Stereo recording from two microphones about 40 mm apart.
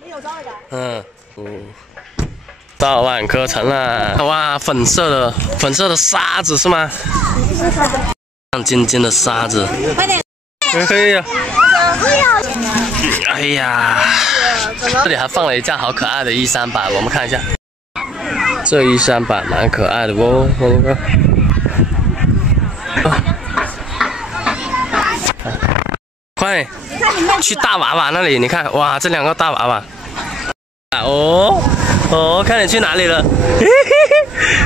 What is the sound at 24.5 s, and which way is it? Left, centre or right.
Children playing, right.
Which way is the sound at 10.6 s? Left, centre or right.
Left.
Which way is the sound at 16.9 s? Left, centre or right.
Centre.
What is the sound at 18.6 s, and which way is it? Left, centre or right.
Speech, right.